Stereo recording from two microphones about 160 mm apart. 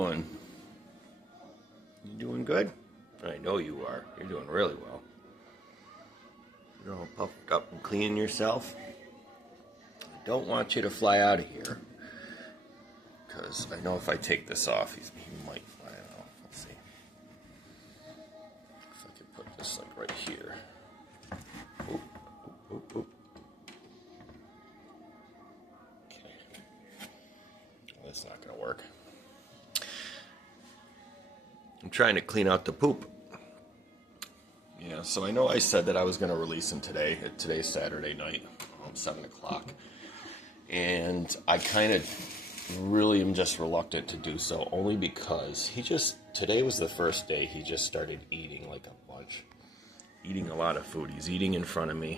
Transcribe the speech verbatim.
You doing good? I know you are. You're doing really well. You're all puffed up and cleaning yourself. I don't want you to fly out of here, because I know if I take this off, he's, he might fly out. Let's see. If I could put this like right here. Oop, oop, oop, oop. Okay. Well, that's not going to work. I'm trying to clean out the poop. Yeah, so I know I said that I was going to release him today. Today's Saturday night, um, seven o'clock. And I kind of really am just reluctant to do so, only because he just, today was the first day he just started eating like a bunch. Eating a lot of food. He's eating in front of me.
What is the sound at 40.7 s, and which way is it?
Speech, 50° left (ahead or behind).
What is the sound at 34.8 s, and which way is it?
Speech, centre (ahead or behind).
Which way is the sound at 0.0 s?
15° left (ahead or behind).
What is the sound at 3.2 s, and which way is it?
Speech, centre (ahead or behind).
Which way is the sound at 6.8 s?
10° right (ahead or behind).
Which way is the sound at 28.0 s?
40° left (ahead or behind).